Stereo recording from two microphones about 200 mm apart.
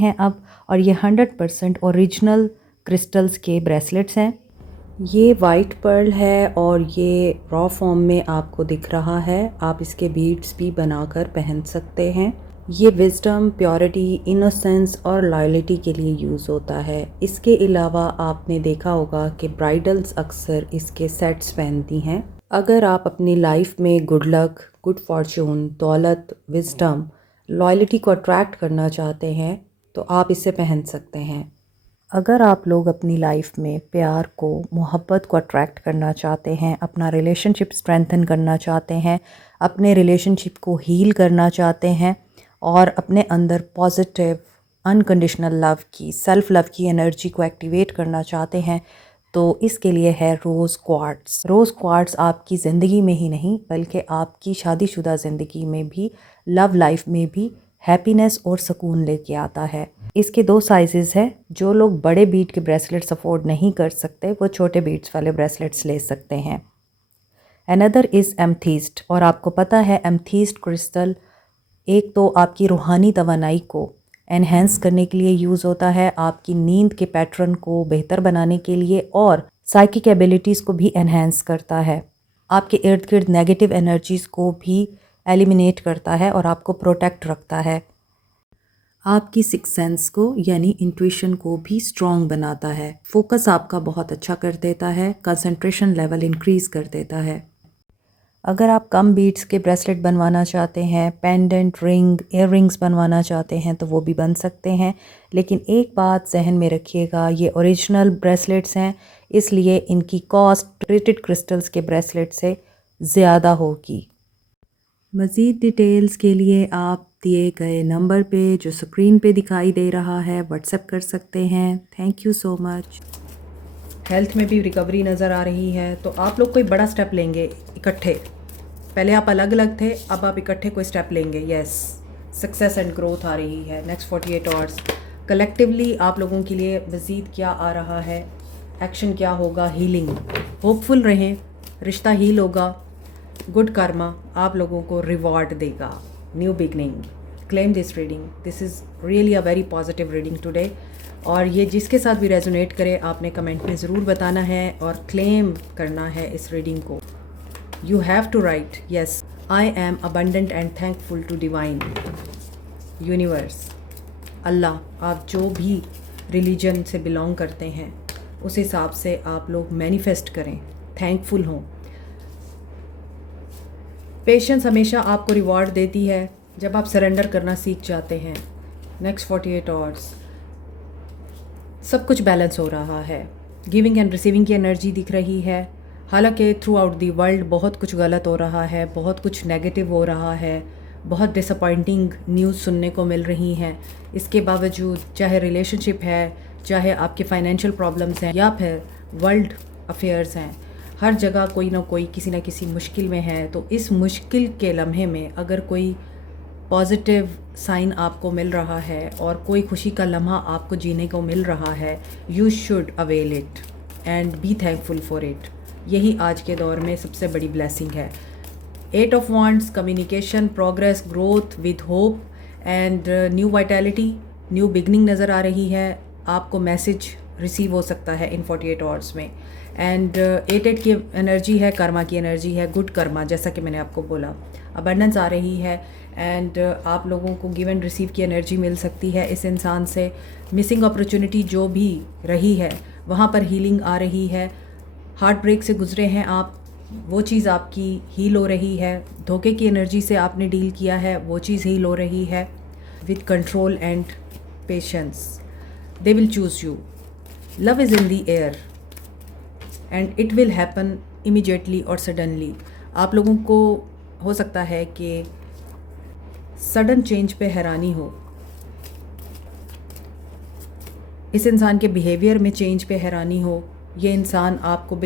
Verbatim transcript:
हैं अब, और ये हंड्रेड परसेंट ओरिजिनल क्रिस्टल्स के ब्रेसलेट्स हैं। ये वाइट पर्ल है और ये रॉ फॉर्म में आपको दिख रहा है। आप इसके बीड्स भी बनाकर पहन सकते हैं। ये विजडम, प्योरिटी, इनोसेंस और लॉयल्टी के लिए यूज़ होता है। इसके अलावा आपने देखा होगा कि ब्राइडल्स अक्सर इसके सेट्स पहनती हैं। अगर आप अपनी लाइफ में गुड लक, गुड फॉर्चून, दौलत, विजडम, लॉयल्टी को अट्रैक्ट करना चाहते हैं तो आप इसे पहन सकते हैं। अगर आप लोग अपनी लाइफ में प्यार को, मोहब्बत को अट्रैक्ट करना चाहते हैं, अपना रिलेशनशिप स्ट्रेंथन करना चाहते हैं, अपने रिलेशनशिप को हील करना चाहते हैं और अपने अंदर पॉजिटिव, अनकंडीशनल लव की, सेल्फ लव की एनर्जी को एक्टिवेट करना चाहते हैं तो इसके लिए है रोज़ क्वार्ट्स। रोज़ क्वार्ट्स आपकी ज़िंदगी में ही नहीं बल्कि आपकी शादीशुदा ज़िंदगी में भी, लव लाइफ में भी हैप्पीनेस और सुकून लेके आता है। इसके दो साइजेस हैं। जो लोग बड़े बीड के ब्रेसलेट्स अफोर्ड नहीं कर सकते वो छोटे बीड्स वाले ब्रेसलेट्स ले सकते हैं। अनदर इज़ एमथीस्ट, और आपको पता है एमथीस्ट क्रिस्टल एक तो आपकी रूहानी तवानाई को एनहेंस करने के लिए यूज़ होता है, आपकी नींद के पैटर्न को बेहतर बनाने के लिए, और साइकिक एबिलिटीज़ को भी एनहेंस करता है। आपके इर्द गिर्द नेगेटिव एनर्जीज़ को भी एलिमिनेट करता है और आपको प्रोटेक्ट रखता है। आपकी सिक्स सेंस को यानी इंट्यूशन को भी स्ट्रॉन्ग बनाता है। फोकस आपका बहुत अच्छा कर देता है, कंसंट्रेशन लेवल इंक्रीज़ कर देता है। अगर आप कम बीड्स के ब्रेसलेट बनवाना चाहते हैं, पेंडेंट, रिंग, इयर रिंग्स बनवाना चाहते हैं तो वो भी बन सकते हैं, लेकिन एक बात जहन में रखिएगा, ये ओरिजिनल ब्रेसलेट्स हैं इसलिए इनकी कॉस्ट ट्रीटेड क्रिस्टल्स के ब्रेसलेट से ज़्यादा होगी। मज़ीद डिटेल्स के लिए आप दिए गए नंबर पे जो स्क्रीन पे दिखाई दे रहा है व्हाट्सएप कर सकते हैं। Thank you so much. Health में भी रिकवरी नज़र आ रही है तो आप लोग कोई बड़ा स्टेप लेंगे इकट्ठे। पहले आप अलग अलग थे, अब आप इकट्ठे कोई स्टेप लेंगे। यस, सक्सेस एंड ग्रोथ आ रही है next forty eight hours. Collectively आप लोगों के लिए मज़ीद क्या आ रहा है, एक्शन क्या होगा? हीलिंग। होपफुल रहें, रिश्ता हील होगा, गुड कर्मा आप लोगों को रिवॉर्ड देगा। New beginning. Claim this reading, this is really a very positive reading today. और ये जिसके साथ भी रेजोनेट करे आपने कमेंट में ज़रूर बताना है और क्लेम करना है इस रीडिंग को। You have to right, yes, I am abundant and thankful to divine, universe, अल्लाह। आप जो भी रिलीजन से बिलोंग करते हैं उस हिसाब से आप लोग मैनिफेस्ट करें, थैंकफुल हों। पेशेंस हमेशा आपको रिवॉर्ड देती है जब आप सरेंडर करना सीख जाते हैं। नेक्स्ट फोर्टी एट आवर्स सब कुछ बैलेंस हो रहा है। गिविंग एंड रिसीविंग की एनर्जी दिख रही है। हालांकि थ्रू आउट दी वर्ल्ड बहुत कुछ गलत हो रहा है, बहुत कुछ नेगेटिव हो रहा है, बहुत डिसअपॉइंटिंग न्यूज़ सुनने को मिल रही हैं। इसके बावजूद चाहे रिलेशनशिप है, चाहे आपके फाइनेंशियल प्रॉब्लम्स हैं या फिर वर्ल्ड अफेयर्स हैं, हर जगह कोई ना कोई किसी न किसी मुश्किल में है। तो इस मुश्किल के लम्हे में अगर कोई पॉजिटिव साइन आपको मिल रहा है और कोई खुशी का लम्हा आपको जीने को मिल रहा है, you should avail it and be thankful for it. यही आज के दौर में सबसे बड़ी ब्लेसिंग है। Eight of wands, communication, progress, growth with hope and new vitality, new beginning नज़र आ रही है। आपको मैसेज रिसीव हो सकता है इन फोर्टी एट आवर्स में। एंड एट एट की एनर्जी है, कर्मा की एनर्जी है, गुड कर्मा, जैसा कि मैंने आपको बोला। अबंडेंस आ रही है एंड uh, आप लोगों को गिव एंड रिसीव की एनर्जी मिल सकती है इस इंसान से। मिसिंग अपॉर्चुनिटी जो भी रही है वहाँ पर हीलिंग आ रही है। हार्ट ब्रेक से गुजरे हैं आप, वो चीज़ आपकी हील हो रही है। धोखे की एनर्जी से आपने डील किया है, वो चीज़ हील हो रही है। With control and patience they will choose you. Love is in the air and it will happen immediately और सडनली। आप लोगों को हो सकता है कि सडन चेंज पे हैरानी हो, इस इंसान के बिहेवियर में चेंज पे हैरानी हो। ये इंसान आपको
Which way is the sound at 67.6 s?
5° right (ahead or behind).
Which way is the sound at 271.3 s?
55° left (ahead or behind).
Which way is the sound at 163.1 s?
60° left (ahead or behind).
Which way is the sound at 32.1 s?
10° right (ahead or behind).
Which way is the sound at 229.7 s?
60° left (ahead or behind).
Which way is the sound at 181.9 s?
65° left (ahead or behind).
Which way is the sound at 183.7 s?
65° left (ahead or behind).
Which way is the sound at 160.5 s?
60° left (ahead or behind).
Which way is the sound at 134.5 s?
35° left (ahead or behind).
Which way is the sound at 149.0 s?
65° left (ahead or behind).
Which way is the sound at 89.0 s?
10° right (ahead or behind).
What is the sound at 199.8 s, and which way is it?
Speech, 60° left (ahead or behind).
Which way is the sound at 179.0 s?
65° left (ahead or behind).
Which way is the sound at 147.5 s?
65° left (ahead or behind).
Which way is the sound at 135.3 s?
60° left (ahead or behind).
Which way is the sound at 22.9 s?
10° right (ahead or behind).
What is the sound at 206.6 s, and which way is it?
A woman's voice, 65° left (ahead or behind).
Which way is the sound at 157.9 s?
60° left (ahead or behind).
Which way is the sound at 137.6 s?
65° left (ahead or behind).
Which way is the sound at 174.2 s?
65° left (ahead or behind).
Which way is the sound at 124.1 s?
60° left (ahead or behind).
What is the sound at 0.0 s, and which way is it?
Speech, 5° right (ahead or behind).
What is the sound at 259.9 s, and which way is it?
A woman's voice, 60° left (ahead or behind).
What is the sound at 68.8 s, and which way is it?
Speech, 5° right (ahead or behind).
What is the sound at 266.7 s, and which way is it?
A woman's voice, 60° left (ahead or behind).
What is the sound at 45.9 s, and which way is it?
Speech, centre (ahead or behind).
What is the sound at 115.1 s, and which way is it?
Speech, 10° right (ahead or behind).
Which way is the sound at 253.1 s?
60° left (ahead or behind).